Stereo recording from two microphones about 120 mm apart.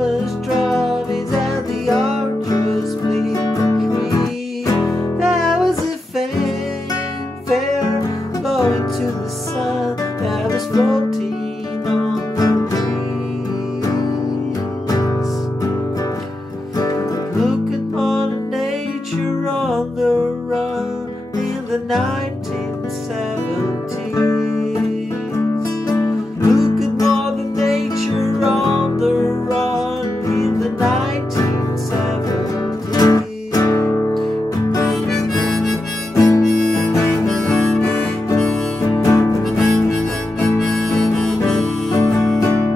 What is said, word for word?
Strawberries and the archers bleed the creek. There was a fanfare blowing to the sun that was floating on the breeze. Look at Mother Nature on the run in the nineteen seventies. Look at Mother Nature on the run in the nineteen seventies.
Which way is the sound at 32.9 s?
30° left (ahead or behind).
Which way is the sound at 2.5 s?
30° left (ahead or behind).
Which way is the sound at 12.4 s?
30° left (ahead or behind).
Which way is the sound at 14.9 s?
30° left (ahead or behind).